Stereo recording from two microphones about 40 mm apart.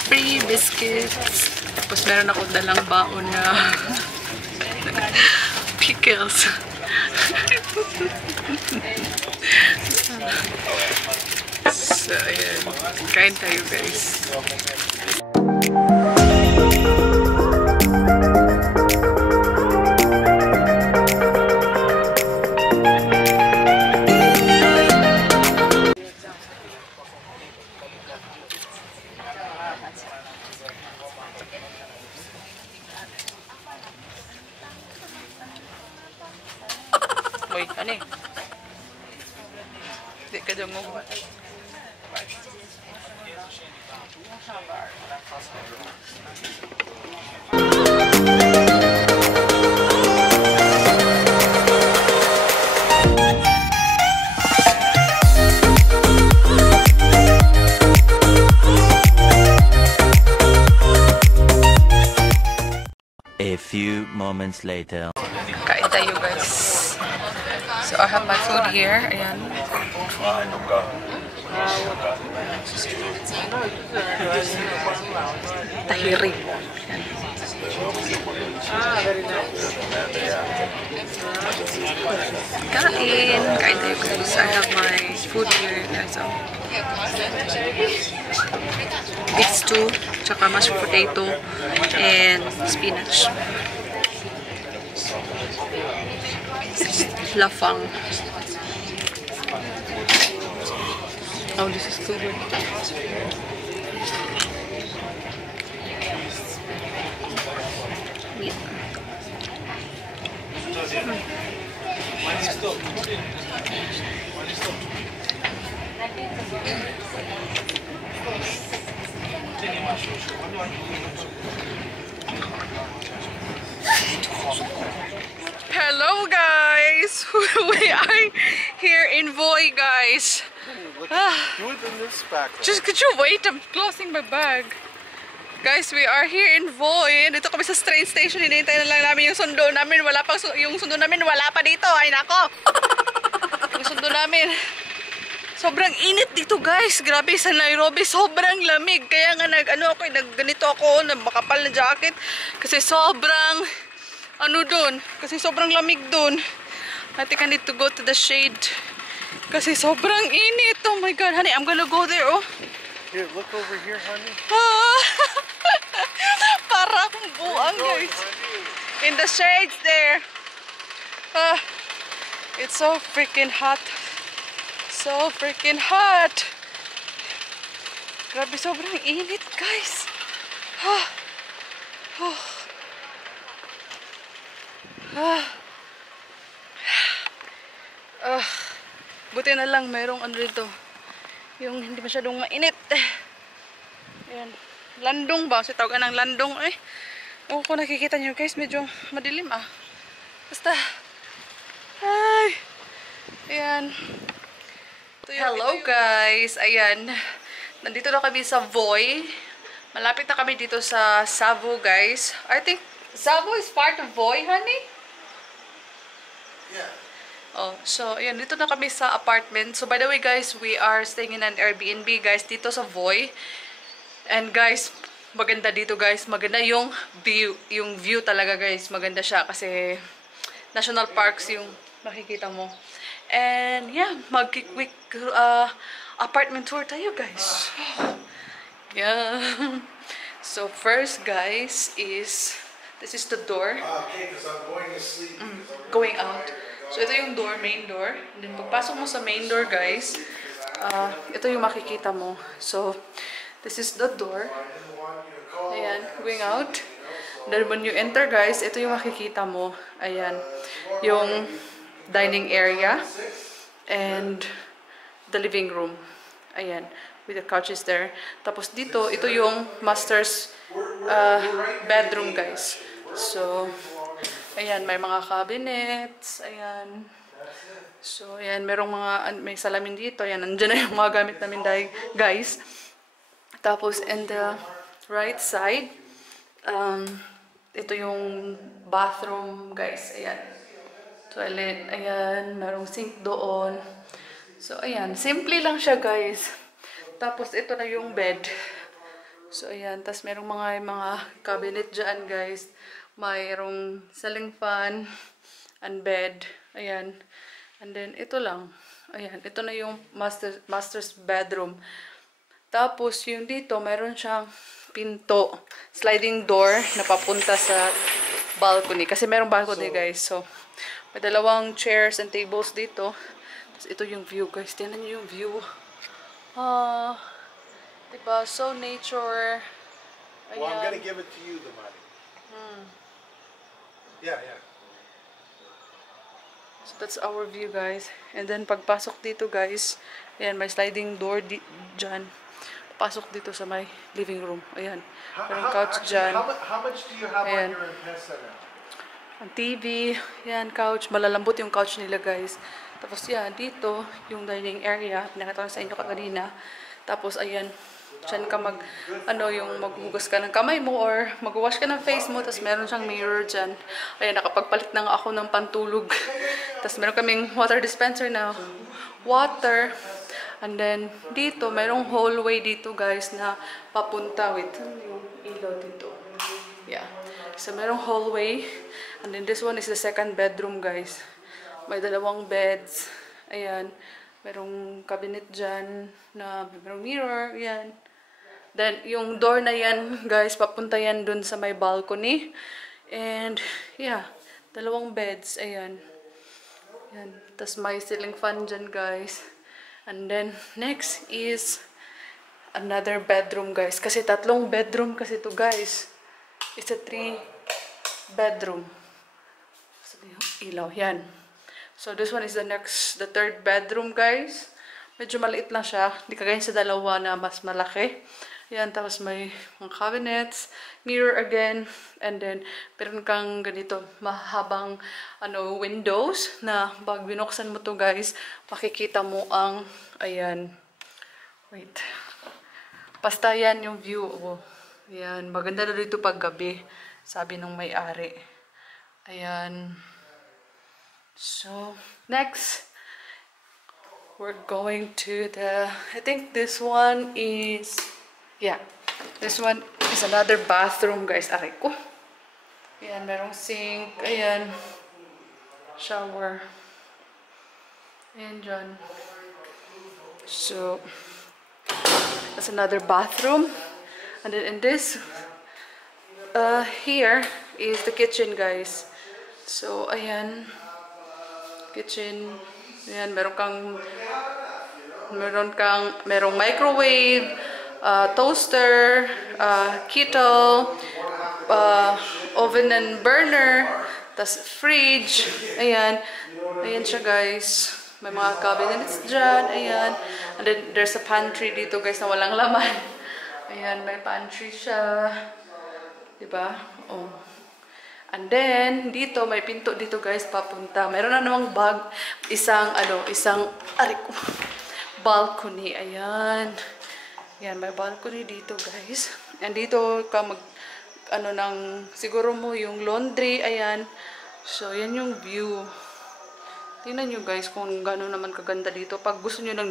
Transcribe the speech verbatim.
free biscuits. Tapos meron ako dalang baon na pickles. So, ayan. Kain tayo, guys. Uy, ano eh? Hindi ka dyan mo. A few moments later. Kain tayo, guys. So I have my food here. Ayan. Tahiri. Ayan. Kain. Kain tayo, guys. I have my food here. So, beef stew, tsaka mashed potato, and spinach. Lafang. Oh, this is too good. Meat. Mm. Hello guys! We are here in Voi, guys. Ah, good in this bag. Just could you wait? I'm closing my bag. Guys, we are here in Voi. Dito kami sa train station. Hinihintay na lang namin yung sundo namin. Wala pa yung sundo namin. Wala pa dito. Ay nako. Yung sundo namin. Sobrang init dito, guys. Grabe, sa Nairobi sobrang lamig. Kaya nga nag ano ako, nag ganito ako, makapal na jacket kasi sobrang ano doon, kasi sobrang lamig doon. I think I need to go to the shade kasi sobrang init. Oh my god, honey, I'm gonna go there. Oh, here, look over here, honey. Para akong buang, guys. In the shades there. Uh, it's so freaking hot. So freaking hot. Grabe, sobrang init, guys. Oh. Oh. Ah. Ah. Buti na lang merong ano dito, yung hindi masyadong mainit. Ayan. Landong ba? Kasi tawagan ng landong eh. O kung nakikita nyo, guys, medyo madilim ah. Basta. Ay. Ayan. Hello guys. Ayan. Nandito na kami sa Voi. Malapit na kami dito sa Savo, guys. I think Savo is part of Voi, honey? Yeah. Oh, so, ayan, dito na kami sa apartment. So, by the way, guys, we are staying in an Airbnb, guys, dito sa Voi. And, guys, maganda dito, guys. Maganda yung view. Yung view talaga, guys. Maganda siya kasi national parks yung makikita mo. And, yeah, mag-quick uh, apartment tour tayo, guys. Yeah. So, first, guys, is this is the door. Okay, because I'm going to sleep. Mm, going out. So, ito yung door, main door. And then, pagpasok mo sa main door, guys, uh, ito yung makikita mo. So, this is the door. Ayan, going out. Then, when you enter, guys, ito yung makikita mo. Ayan, yung dining area and the living room. Ayan, with the couches there. Tapos dito, ito yung master's uh, bedroom, guys. So, ayan, may mga cabinets. Ayan. So, ayan, merong mga, may salamin dito. Ayan, nandiyan na yung mga gamit namin, guys. Tapos, in the right side, um, ito yung bathroom, guys. Ayan. Toilet. Ayan, merong sink doon. So, ayan. Simple lang siya, guys. Tapos, ito na yung bed. So, ayan. Tapos, merong mga, mga cabinet dyan, guys. Mayroong ceiling fan and bed. Ayan. And then, ito lang. Ayan. Ito na yung master, master's bedroom. Tapos, yung dito, mayroon siyang pinto. Sliding door na papunta sa balcony. Kasi merong balcony, guys. So, may dalawang chairs and tables dito. Tapos, ito yung view, guys. Tingnan niyo yung view. Ah, uh, diba? So, nature. Ayan. Well, I'm gonna give it to you, the money. Hmm. Yeah, yeah. So, that's our view, guys. And then, pagpasok dito, guys, ayan, may sliding door di dyan. Pasok dito sa my living room. Ayan. Merong couch dyan. How, how much do you have ayan. On your M-Pesa now? Ang T V. Ayan, couch. Malalambot yung couch nila, guys. Tapos, yan, dito, yung dining area. Pinakita ko sa inyo kanina. Tapos, ayan, dyan ka mag, ano, yung maghugas ka ng kamay mo or mag-wash ka ng face mo. Tapos, meron siyang mirror dyan. Ayan, nakapagpalit na nga ako ng pantulog. Tapos, meron kaming water dispenser na water. And then, dito, merong hallway dito, guys, na papunta. Wait, yung ilaw dito. Yeah. So, merong hallway. And then, this one is the second bedroom, guys. May dalawang beds. Ayan. Merong cabinet dyan na merong mirror. Ayan. Then, yung door na yan, guys, papunta yan dun sa may balcony. And, yeah. Dalawang beds. Ayan. Ayan. Tapos, may ceiling fan dyan, guys. And then, next is another bedroom, guys. Kasi tatlong bedroom kasi to, guys. It's a three bedroom. So, ilaw. Yan. So, this one is the next, the third bedroom, guys. Medyo maliit lang siya. Hindi kagaya sa dalawa na mas malaki. Yan. Tapos may mga cabinets, mirror again. And then, meron kang ganito, mahabang ano, windows na pag binuksan mo to, guys, makikita mo ang, ayan. Wait. Basta yan yung view. Oh. Ayan. Maganda na dito pag gabi. Sabi nung may-ari. Ayan. So, next, we're going to the, I think this one is, yeah, this one is another bathroom, guys. Aray ko. Ayan, merong sink. Ayan. Shower. Ayan dyan. So, that's another bathroom. And then in this, uh, here is the kitchen, guys. So, ayan. Kitchen. Ayan, meron kang, meron kang, merong microwave, uh, toaster, uh, kettle, uh, oven and burner, tas fridge. Ayan. Ayan siya, guys. May mga cabinets dyan. Ayan. And then, there's a pantry dito, guys, na walang laman. Ayan, may pantry siya. Diba? Oh. And then, dito, may pinto dito, guys, papunta. Meron na namang bag, isang, ano, isang, aray ko, balcony. Ayan. Ayan, may balcony dito, guys. And dito, ka mag, ano, ng, siguro mo, yung laundry. Ayan. So, yan yung view. Tingnan nyo, guys, kung gano'n naman kaganda dito. Pag gusto nyo ng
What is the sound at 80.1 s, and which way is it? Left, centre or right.
Speech, centre.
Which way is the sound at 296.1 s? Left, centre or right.
Left.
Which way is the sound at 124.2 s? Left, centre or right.
Centre.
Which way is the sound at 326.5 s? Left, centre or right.
Centre.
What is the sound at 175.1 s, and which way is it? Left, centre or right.
Speech, right.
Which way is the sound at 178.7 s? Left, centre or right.
Right.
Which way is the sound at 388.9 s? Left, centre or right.
Centre.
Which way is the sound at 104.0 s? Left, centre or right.
Centre.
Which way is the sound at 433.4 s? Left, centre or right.
Centre.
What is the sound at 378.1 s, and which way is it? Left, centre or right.
Speech, centre.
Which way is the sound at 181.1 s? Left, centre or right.
Right.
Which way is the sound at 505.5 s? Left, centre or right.
Centre.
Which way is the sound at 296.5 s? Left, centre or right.
Left.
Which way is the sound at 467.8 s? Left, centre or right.
Centre.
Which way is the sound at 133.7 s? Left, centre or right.
Right.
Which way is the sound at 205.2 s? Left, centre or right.
Centre.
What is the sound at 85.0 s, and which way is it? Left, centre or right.
A man's voice, centre.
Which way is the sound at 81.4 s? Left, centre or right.
Centre.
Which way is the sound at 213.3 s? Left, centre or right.
Centre.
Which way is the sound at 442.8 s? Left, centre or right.
Centre.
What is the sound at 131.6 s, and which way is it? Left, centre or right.
Speech, left.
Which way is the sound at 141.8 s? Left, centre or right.
Centre.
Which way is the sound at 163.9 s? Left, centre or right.
Right.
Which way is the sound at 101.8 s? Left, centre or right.
Centre.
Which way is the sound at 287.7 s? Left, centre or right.
Centre.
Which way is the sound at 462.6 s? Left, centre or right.
Centre.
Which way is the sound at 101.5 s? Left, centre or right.
Centre.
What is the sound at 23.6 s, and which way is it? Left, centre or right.
Music, centre.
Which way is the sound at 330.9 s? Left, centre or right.
Left.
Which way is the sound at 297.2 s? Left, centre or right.
Centre.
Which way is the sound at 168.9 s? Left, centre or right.
Left.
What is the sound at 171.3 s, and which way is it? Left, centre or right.
Speech, centre.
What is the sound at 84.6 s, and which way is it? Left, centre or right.
Speech, right.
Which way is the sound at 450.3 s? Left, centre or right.
Centre.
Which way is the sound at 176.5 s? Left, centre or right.
Right.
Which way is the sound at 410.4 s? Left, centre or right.
Centre.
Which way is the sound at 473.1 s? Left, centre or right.
Centre.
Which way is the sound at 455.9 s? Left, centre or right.
Centre.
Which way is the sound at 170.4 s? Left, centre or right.
Centre.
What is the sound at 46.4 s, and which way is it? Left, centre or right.
Mechanisms, centre.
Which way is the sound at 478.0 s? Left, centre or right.
Centre.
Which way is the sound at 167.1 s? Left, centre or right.
Right.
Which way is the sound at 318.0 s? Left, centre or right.
Centre.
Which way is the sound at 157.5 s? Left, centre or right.
Right.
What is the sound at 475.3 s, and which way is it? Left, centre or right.
Speech, centre.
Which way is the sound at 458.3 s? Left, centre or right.
Centre.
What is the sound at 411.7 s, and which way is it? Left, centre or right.
Speech, centre.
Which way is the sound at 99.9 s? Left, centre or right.
Centre.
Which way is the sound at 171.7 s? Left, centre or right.
Right.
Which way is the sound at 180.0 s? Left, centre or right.
Right.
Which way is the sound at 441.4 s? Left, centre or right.
Centre.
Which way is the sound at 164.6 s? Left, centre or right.
Centre.